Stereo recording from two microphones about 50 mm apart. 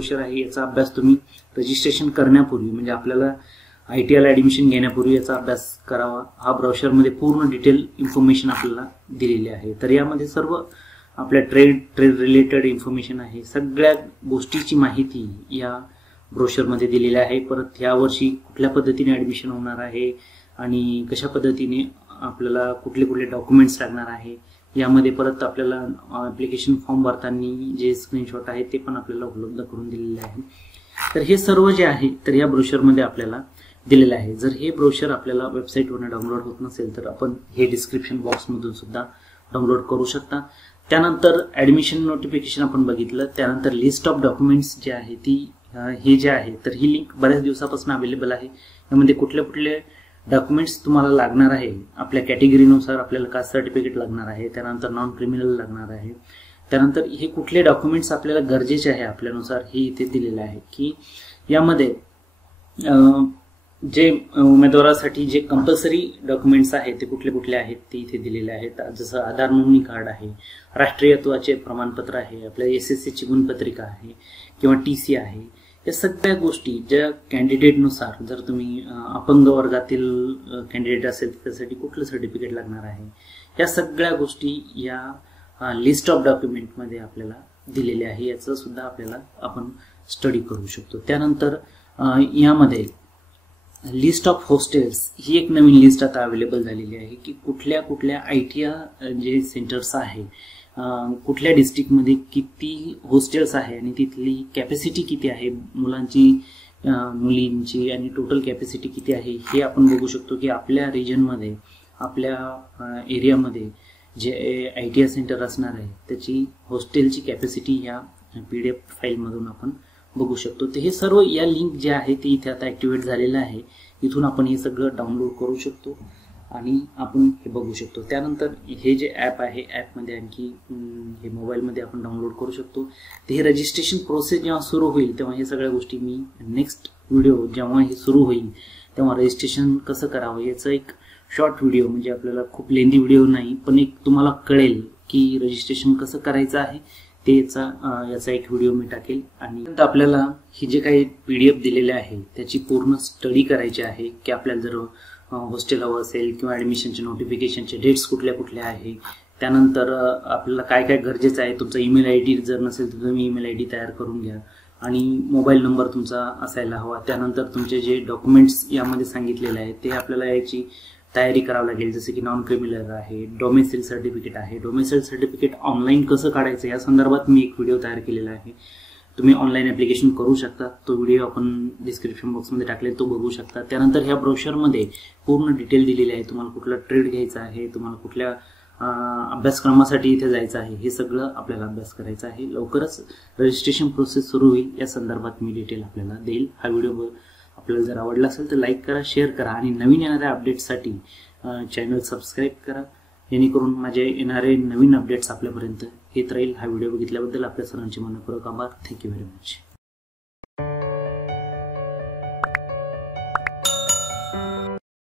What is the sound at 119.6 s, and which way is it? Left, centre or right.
Speech, centre.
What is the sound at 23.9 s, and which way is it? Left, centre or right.
Speech, centre.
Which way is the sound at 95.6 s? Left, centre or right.
Centre.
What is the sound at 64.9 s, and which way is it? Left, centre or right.
Speech, centre.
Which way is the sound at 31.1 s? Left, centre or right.
Centre.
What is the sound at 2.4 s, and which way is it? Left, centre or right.
Speech, centre.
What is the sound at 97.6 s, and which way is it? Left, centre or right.
Speech, centre.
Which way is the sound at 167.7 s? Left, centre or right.
Centre.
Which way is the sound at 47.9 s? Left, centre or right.
Centre.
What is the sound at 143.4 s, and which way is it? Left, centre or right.
Speech, centre.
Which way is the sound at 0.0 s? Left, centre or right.
Centre.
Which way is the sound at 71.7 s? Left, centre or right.
Centre.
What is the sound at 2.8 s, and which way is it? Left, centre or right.
Speech, centre.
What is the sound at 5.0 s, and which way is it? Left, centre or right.
Speech, centre.